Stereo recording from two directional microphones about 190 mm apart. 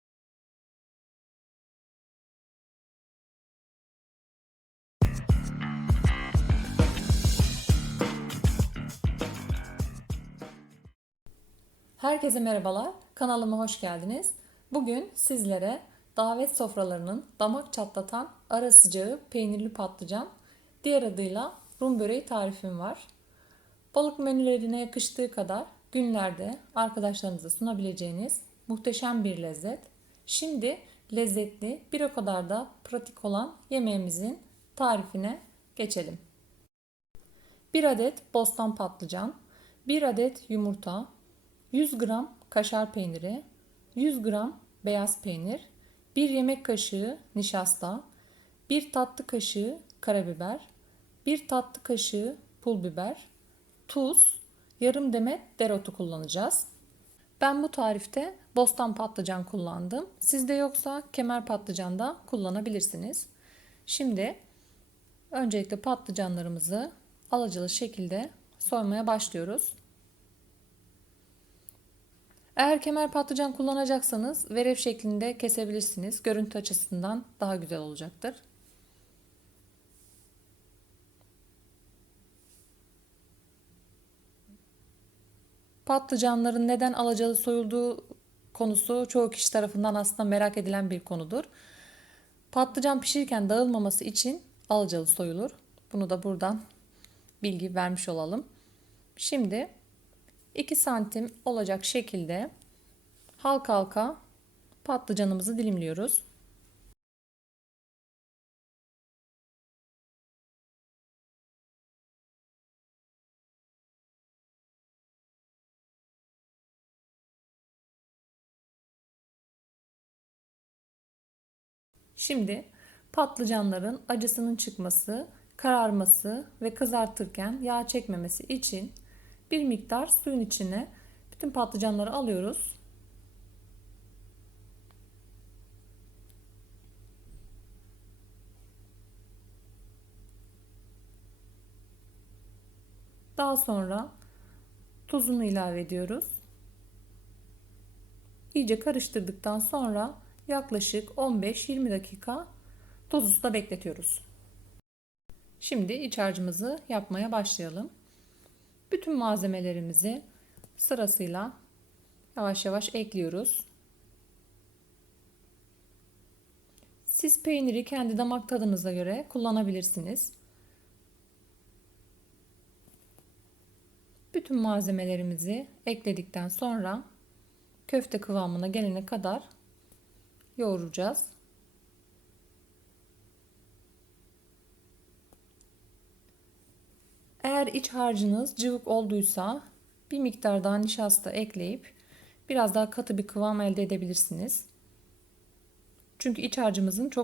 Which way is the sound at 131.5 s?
10° right (ahead or behind).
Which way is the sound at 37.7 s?
20° right (ahead or behind).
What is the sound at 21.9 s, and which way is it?
Speech, 25° right (ahead or behind).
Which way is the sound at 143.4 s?
10° right (ahead or behind).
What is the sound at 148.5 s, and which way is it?
A woman's voice, 10° right (ahead or behind).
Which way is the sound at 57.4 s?
Centre (ahead or behind).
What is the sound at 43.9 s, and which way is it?
A woman's voice, 20° right (ahead or behind).